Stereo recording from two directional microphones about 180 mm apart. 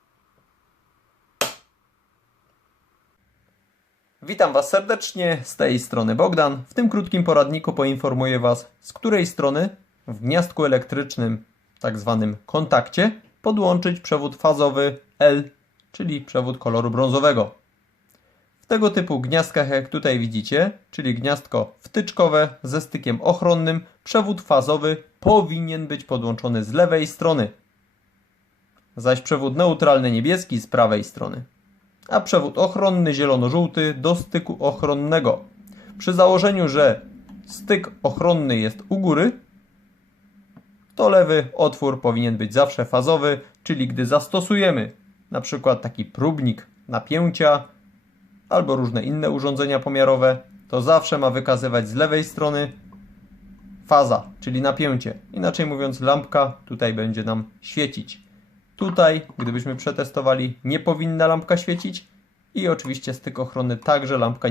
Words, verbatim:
Witam Was serdecznie, z tej strony Bogdan. W tym krótkim poradniku poinformuję Was, z której strony w gniazdku elektrycznym, tak zwanym kontakcie, podłączyć przewód fazowy L, czyli przewód koloru brązowego. W tego typu gniazdkach, jak tutaj widzicie, czyli gniazdko wtyczkowe ze stykiem ochronnym, przewód fazowy powinien być podłączony z lewej strony, zaś przewód neutralny niebieski z prawej strony, a przewód ochronny zielono-żółty do styku ochronnego. Przy założeniu, że styk ochronny jest u góry, to lewy otwór powinien być zawsze fazowy, czyli gdy zastosujemy na przykład taki próbnik napięcia albo różne inne urządzenia pomiarowe, to zawsze ma wykazywać z lewej strony faza, czyli napięcie. Inaczej mówiąc, lampka tutaj będzie nam świecić. Tutaj, gdybyśmy przetestowali, nie powinna lampka świecić i oczywiście styk ochronny także lampka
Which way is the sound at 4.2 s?
20° left (ahead or behind).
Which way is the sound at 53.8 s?
15° left (ahead or behind).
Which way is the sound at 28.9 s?
20° left (ahead or behind).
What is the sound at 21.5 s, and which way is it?
Speech, 20° left (ahead or behind).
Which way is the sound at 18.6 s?
20° left (ahead or behind).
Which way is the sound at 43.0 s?
20° left (ahead or behind).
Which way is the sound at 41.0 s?
20° left (ahead or behind).